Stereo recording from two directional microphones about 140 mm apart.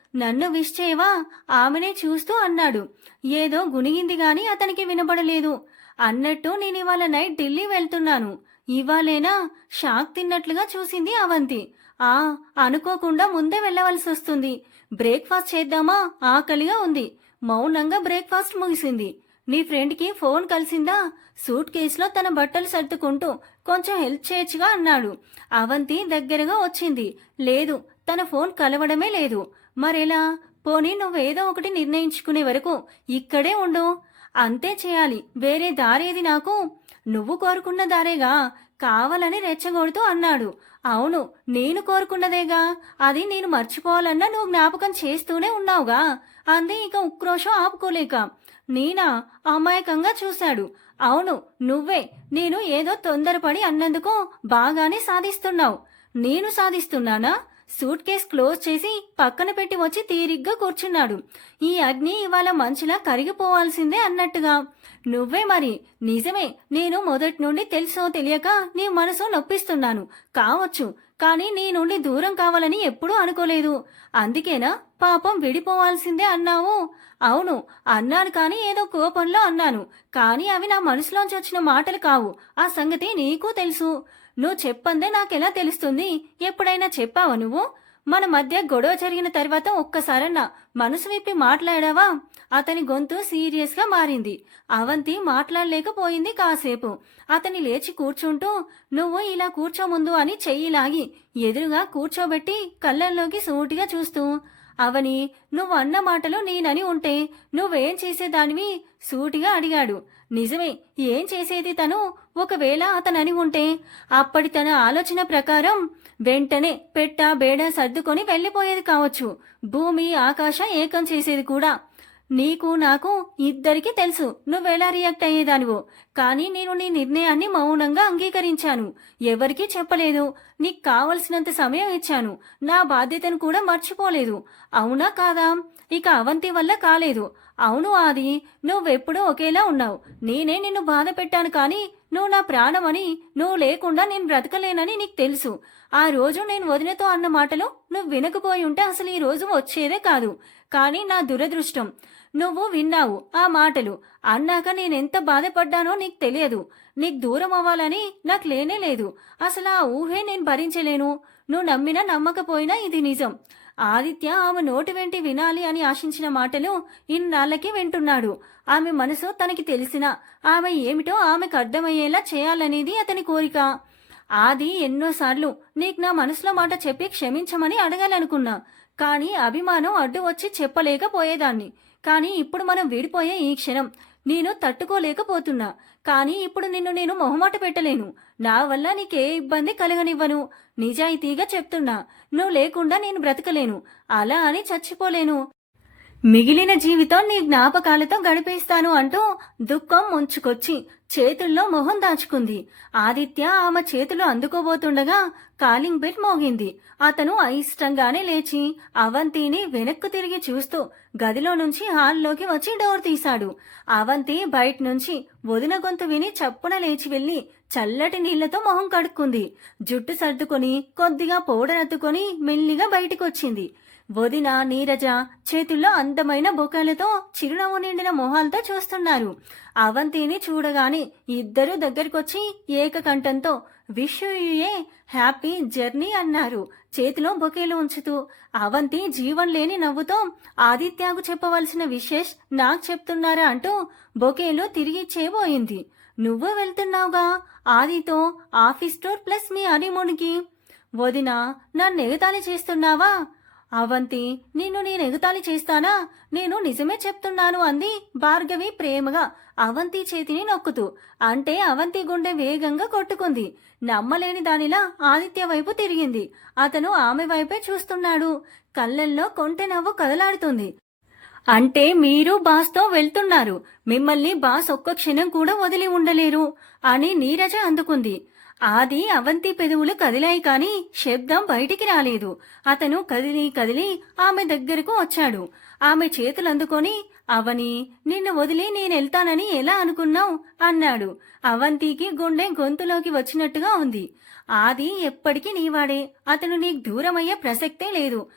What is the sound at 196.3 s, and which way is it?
A woman's voice, 15° left (ahead or behind).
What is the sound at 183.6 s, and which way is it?
A woman's voice, 25° left (ahead or behind).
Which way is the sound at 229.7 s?
20° left (ahead or behind).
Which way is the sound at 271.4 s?
15° left (ahead or behind).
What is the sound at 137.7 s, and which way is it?
A woman's voice, 25° left (ahead or behind).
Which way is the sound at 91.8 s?
30° left (ahead or behind).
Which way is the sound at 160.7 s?
30° left (ahead or behind).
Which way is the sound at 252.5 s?
25° left (ahead or behind).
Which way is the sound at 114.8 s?
25° left (ahead or behind).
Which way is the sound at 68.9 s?
25° left (ahead or behind).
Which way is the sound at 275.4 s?
20° left (ahead or behind).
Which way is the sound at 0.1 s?
25° left (ahead or behind).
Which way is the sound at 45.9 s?
25° left (ahead or behind).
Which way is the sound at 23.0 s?
25° left (ahead or behind).